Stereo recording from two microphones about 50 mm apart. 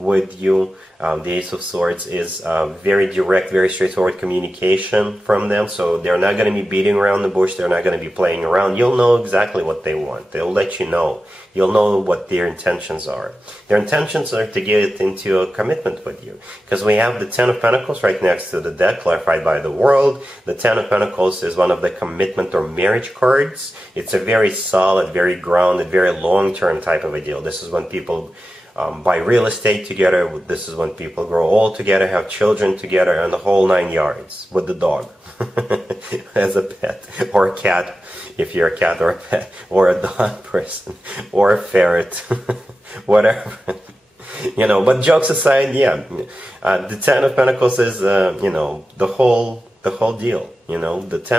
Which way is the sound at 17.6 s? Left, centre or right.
Right.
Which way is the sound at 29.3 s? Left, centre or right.
Right.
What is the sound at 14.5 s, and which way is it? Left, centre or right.
Speech, right.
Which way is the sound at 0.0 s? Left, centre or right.
Centre.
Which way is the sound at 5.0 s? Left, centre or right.
Right.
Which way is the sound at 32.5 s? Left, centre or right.
Right.